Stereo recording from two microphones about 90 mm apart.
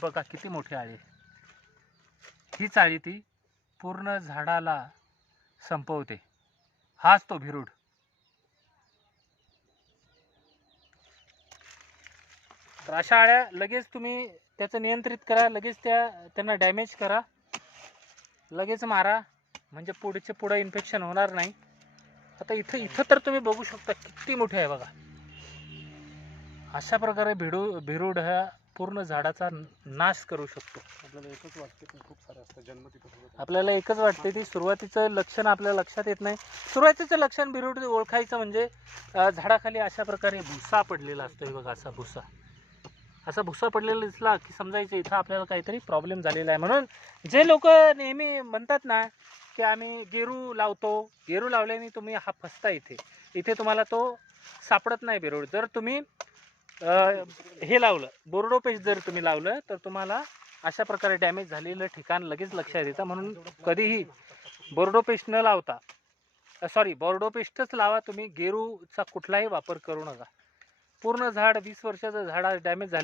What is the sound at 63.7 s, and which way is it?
Speech, 30° right (ahead or behind).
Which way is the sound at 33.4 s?
35° right (ahead or behind).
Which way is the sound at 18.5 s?
35° right (ahead or behind).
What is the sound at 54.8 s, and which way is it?
Speech, 30° right (ahead or behind).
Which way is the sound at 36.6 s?
35° right (ahead or behind).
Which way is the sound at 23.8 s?
30° right (ahead or behind).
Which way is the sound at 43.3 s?
25° right (ahead or behind).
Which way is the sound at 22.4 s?
35° right (ahead or behind).